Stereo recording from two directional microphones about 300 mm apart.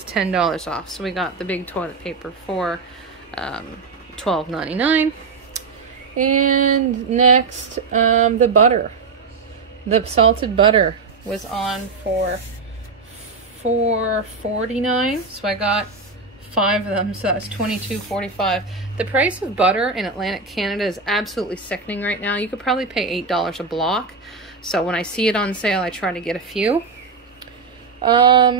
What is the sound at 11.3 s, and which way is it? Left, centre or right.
Speech, centre.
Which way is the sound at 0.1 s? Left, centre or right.
Centre.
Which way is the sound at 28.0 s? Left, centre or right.
Centre.